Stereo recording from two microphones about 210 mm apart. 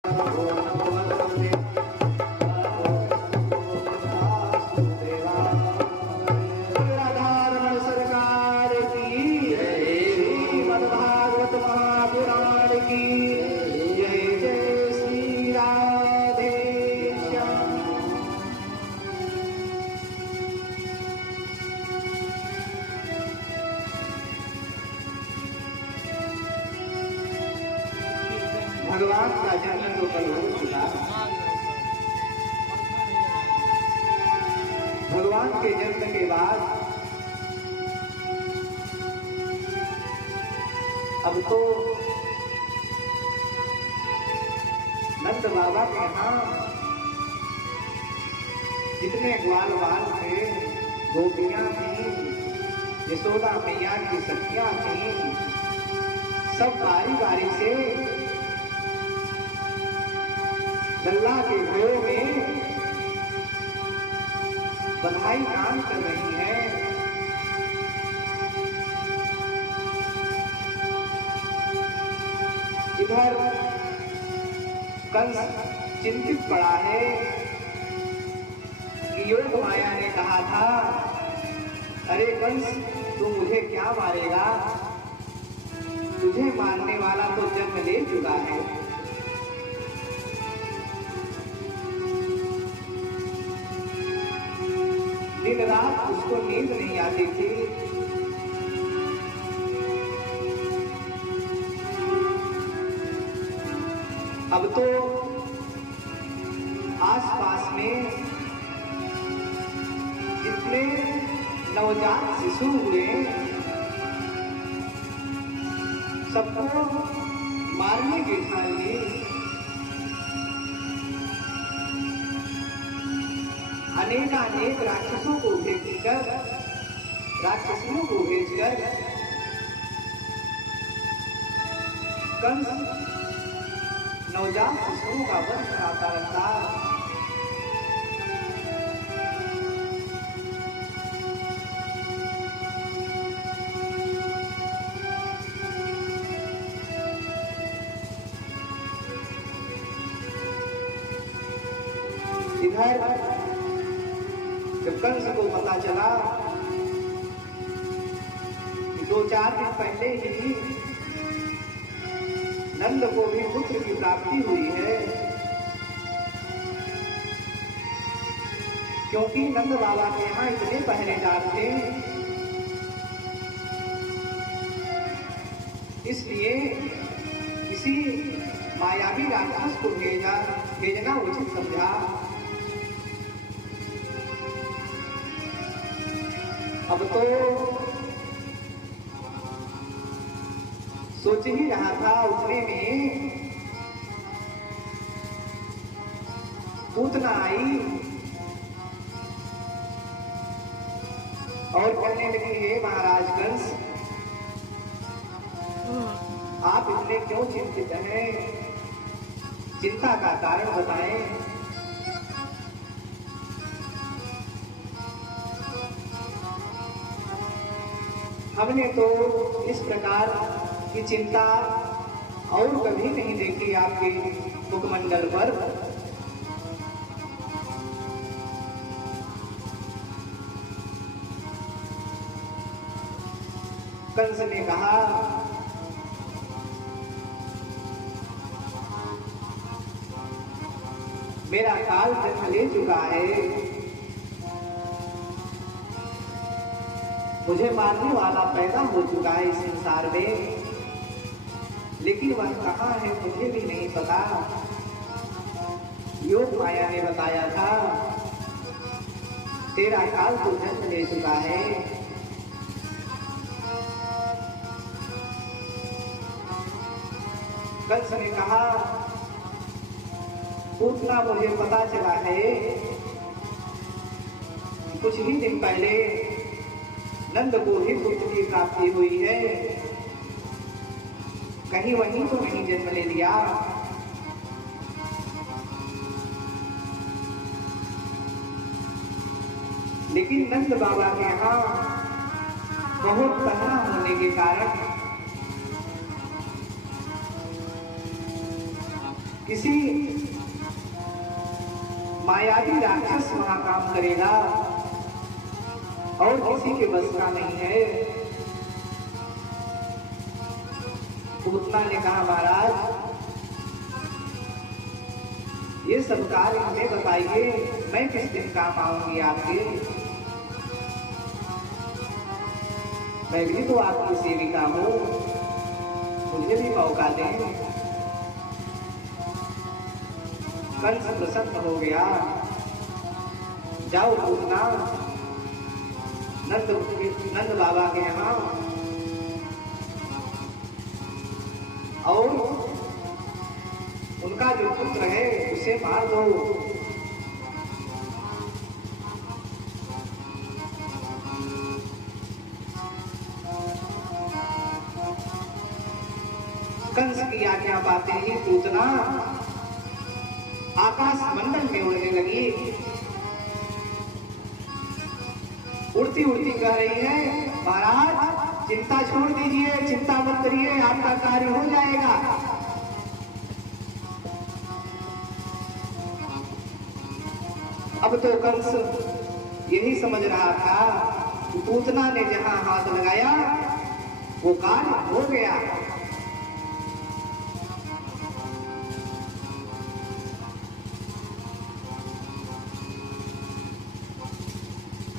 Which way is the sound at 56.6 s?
15° right (ahead or behind).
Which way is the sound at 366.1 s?
15° right (ahead or behind).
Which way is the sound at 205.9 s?
20° right (ahead or behind).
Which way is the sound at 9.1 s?
15° right (ahead or behind).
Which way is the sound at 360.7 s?
15° right (ahead or behind).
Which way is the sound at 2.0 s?
5° right (ahead or behind).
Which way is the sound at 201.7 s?
15° right (ahead or behind).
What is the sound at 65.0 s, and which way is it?
Speech, 15° right (ahead or behind).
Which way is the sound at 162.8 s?
15° right (ahead or behind).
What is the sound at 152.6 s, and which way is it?
Speech, 15° right (ahead or behind).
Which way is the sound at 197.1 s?
15° right (ahead or behind).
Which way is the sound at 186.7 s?
15° right (ahead or behind).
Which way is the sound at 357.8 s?
15° right (ahead or behind).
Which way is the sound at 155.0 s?
15° right (ahead or behind).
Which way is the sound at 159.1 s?
15° right (ahead or behind).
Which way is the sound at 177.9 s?
15° right (ahead or behind).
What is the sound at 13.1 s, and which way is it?
Music, 15° right (ahead or behind).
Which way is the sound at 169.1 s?
15° right (ahead or behind).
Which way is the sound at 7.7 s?
10° right (ahead or behind).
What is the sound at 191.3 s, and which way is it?
Speech, 15° right (ahead or behind).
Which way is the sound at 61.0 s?
15° right (ahead or behind).